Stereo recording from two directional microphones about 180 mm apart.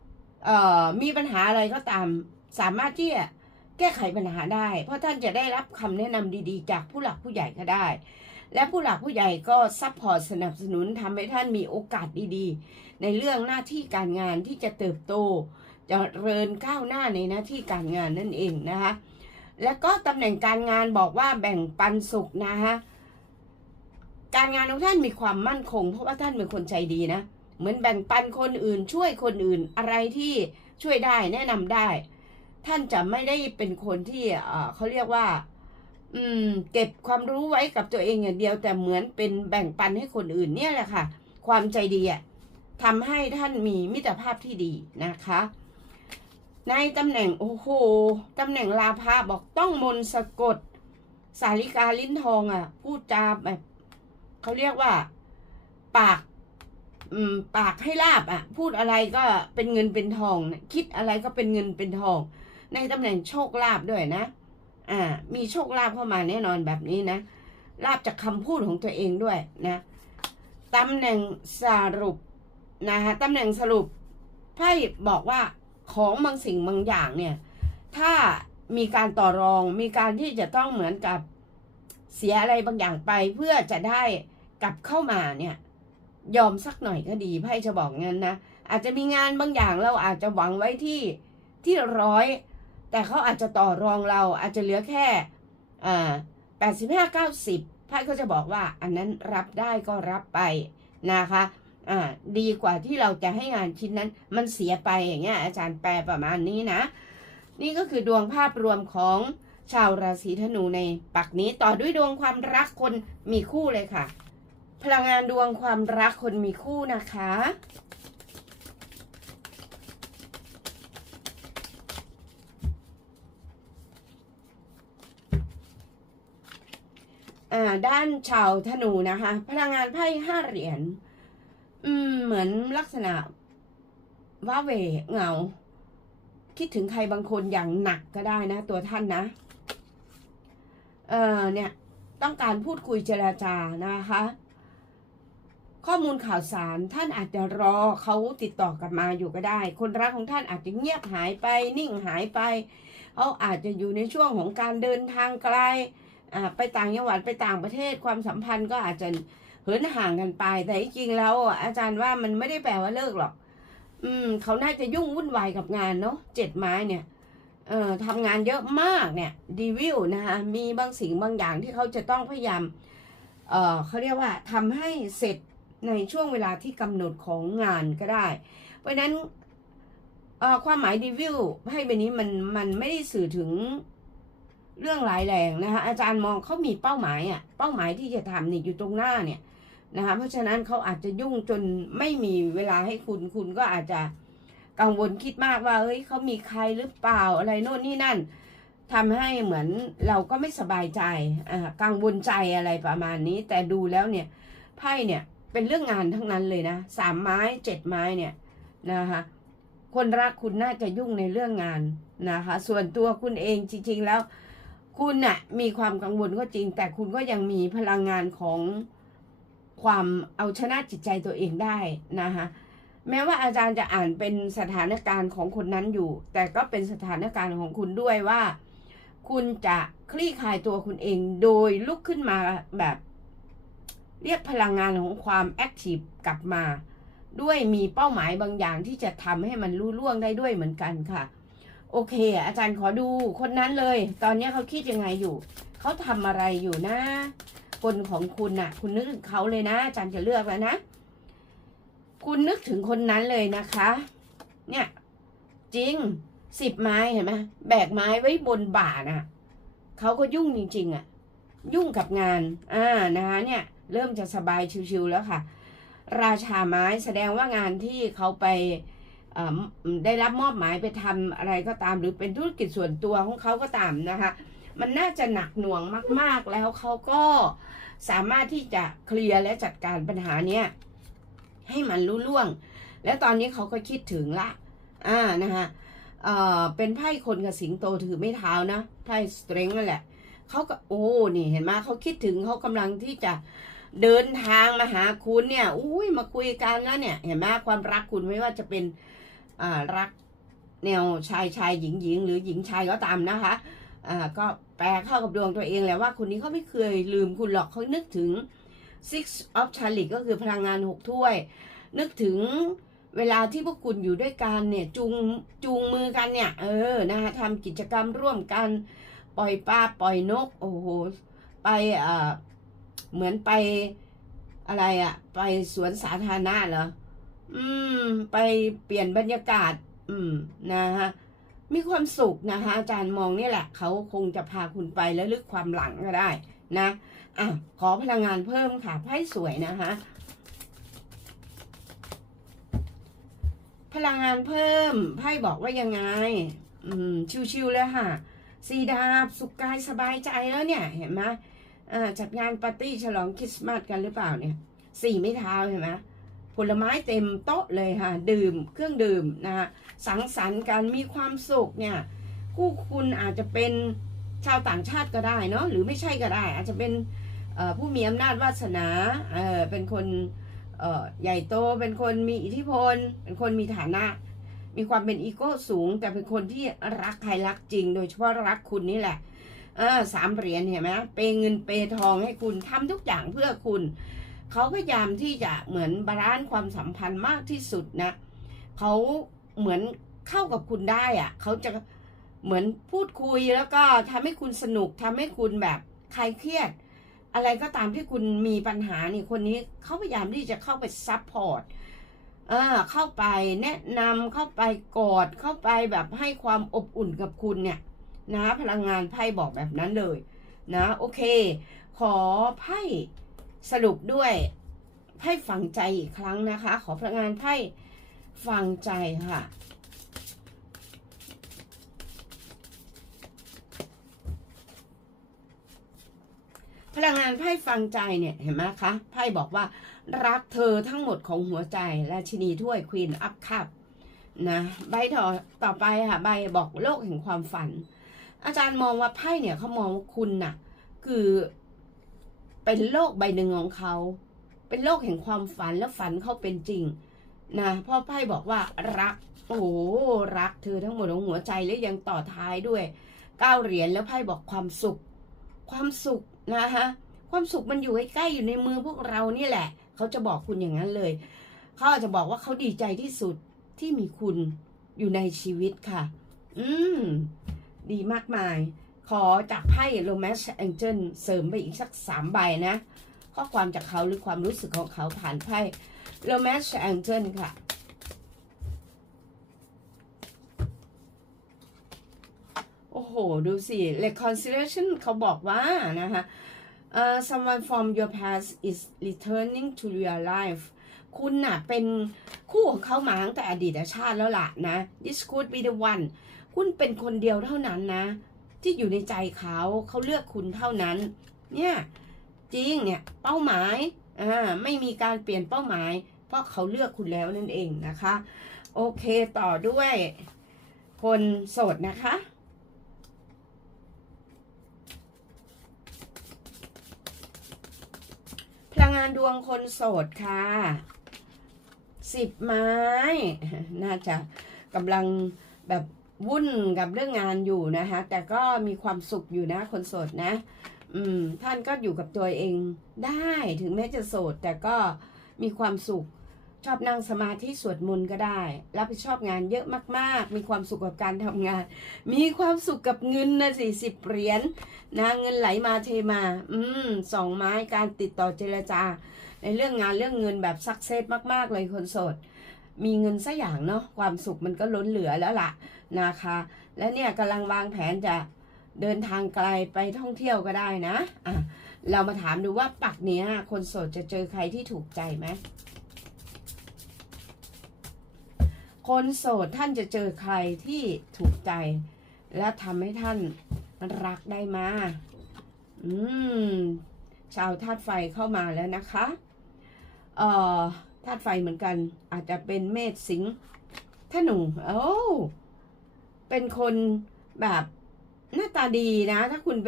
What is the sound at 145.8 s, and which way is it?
A woman's voice, 25° right (ahead or behind).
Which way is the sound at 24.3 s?
30° right (ahead or behind).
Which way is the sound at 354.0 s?
30° right (ahead or behind).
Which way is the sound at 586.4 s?
30° right (ahead or behind).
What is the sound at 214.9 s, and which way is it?
A woman's voice, 25° right (ahead or behind).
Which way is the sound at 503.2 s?
35° right (ahead or behind).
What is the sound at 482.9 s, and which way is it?
A woman's voice, 40° right (ahead or behind).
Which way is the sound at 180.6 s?
25° right (ahead or behind).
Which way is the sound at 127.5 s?
35° right (ahead or behind).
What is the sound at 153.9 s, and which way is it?
A woman's voice, 25° right (ahead or behind).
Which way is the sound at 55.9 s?
35° right (ahead or behind).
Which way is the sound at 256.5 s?
25° right (ahead or behind).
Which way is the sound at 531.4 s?
30° right (ahead or behind).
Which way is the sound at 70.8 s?
30° right (ahead or behind).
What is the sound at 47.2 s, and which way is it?
Speech, 30° right (ahead or behind).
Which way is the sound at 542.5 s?
25° right (ahead or behind).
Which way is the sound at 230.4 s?
25° right (ahead or behind).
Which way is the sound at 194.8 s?
25° right (ahead or behind).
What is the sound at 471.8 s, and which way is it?
A woman's voice, 35° right (ahead or behind).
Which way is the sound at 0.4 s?
30° right (ahead or behind).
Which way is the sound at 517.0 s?
Centre (ahead or behind).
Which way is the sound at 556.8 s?
30° right (ahead or behind).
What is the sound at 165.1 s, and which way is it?
Speech, 25° right (ahead or behind).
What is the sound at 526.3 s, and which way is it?
Speech, 25° right (ahead or behind).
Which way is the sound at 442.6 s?
35° right (ahead or behind).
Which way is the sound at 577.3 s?
35° right (ahead or behind).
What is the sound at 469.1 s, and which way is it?
A woman's voice, 40° right (ahead or behind).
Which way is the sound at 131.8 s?
25° right (ahead or behind).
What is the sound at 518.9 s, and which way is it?
Speech, 35° right (ahead or behind).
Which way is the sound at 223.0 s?
25° right (ahead or behind).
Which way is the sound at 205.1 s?
30° right (ahead or behind).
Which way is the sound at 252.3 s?
25° right (ahead or behind).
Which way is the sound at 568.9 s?
30° right (ahead or behind).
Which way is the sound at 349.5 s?
40° right (ahead or behind).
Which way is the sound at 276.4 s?
35° right (ahead or behind).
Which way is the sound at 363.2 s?
35° right (ahead or behind).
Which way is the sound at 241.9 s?
30° right (ahead or behind).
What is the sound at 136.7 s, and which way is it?
A woman's voice, 30° right (ahead or behind).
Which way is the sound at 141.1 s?
25° right (ahead or behind).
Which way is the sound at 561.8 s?
30° right (ahead or behind).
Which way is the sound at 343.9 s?
30° right (ahead or behind).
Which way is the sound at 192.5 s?
35° right (ahead or behind).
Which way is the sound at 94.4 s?
30° right (ahead or behind).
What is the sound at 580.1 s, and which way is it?
A woman's voice, 30° right (ahead or behind).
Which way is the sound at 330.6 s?
35° right (ahead or behind).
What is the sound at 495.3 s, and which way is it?
A woman's voice, 35° right (ahead or behind).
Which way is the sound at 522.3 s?
30° right (ahead or behind).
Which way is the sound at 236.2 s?
25° right (ahead or behind).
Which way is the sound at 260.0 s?
35° right (ahead or behind).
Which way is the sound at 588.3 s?
30° right (ahead or behind).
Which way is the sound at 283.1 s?
30° right (ahead or behind).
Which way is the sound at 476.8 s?
35° right (ahead or behind).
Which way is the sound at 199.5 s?
25° right (ahead or behind).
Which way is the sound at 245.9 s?
25° right (ahead or behind).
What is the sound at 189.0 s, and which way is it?
A woman's voice, 30° right (ahead or behind).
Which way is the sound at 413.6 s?
35° right (ahead or behind).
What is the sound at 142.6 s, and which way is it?
A woman's voice, 25° right (ahead or behind).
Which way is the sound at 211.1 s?
25° right (ahead or behind).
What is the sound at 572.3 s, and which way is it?
A woman's voice, 30° right (ahead or behind).